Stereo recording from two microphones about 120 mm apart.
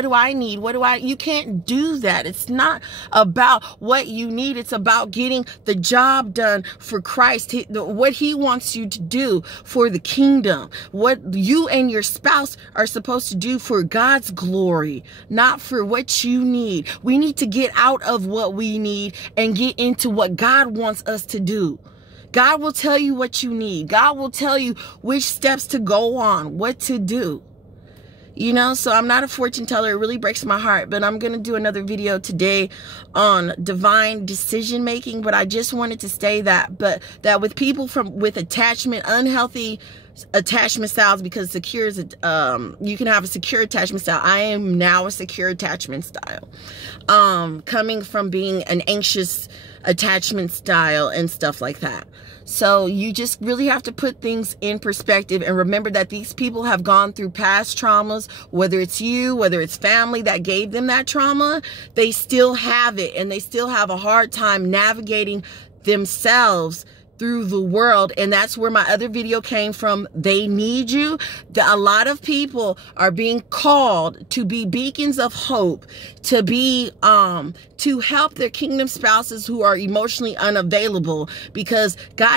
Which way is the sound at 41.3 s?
35° right (ahead or behind).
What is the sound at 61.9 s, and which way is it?
Speech, 35° right (ahead or behind).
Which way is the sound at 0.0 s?
45° right (ahead or behind).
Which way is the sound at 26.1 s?
35° right (ahead or behind).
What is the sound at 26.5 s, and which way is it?
Speech, 25° right (ahead or behind).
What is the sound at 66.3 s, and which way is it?
Speech, 25° right (ahead or behind).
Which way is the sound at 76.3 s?
35° right (ahead or behind).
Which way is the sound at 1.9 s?
25° right (ahead or behind).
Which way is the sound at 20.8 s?
40° right (ahead or behind).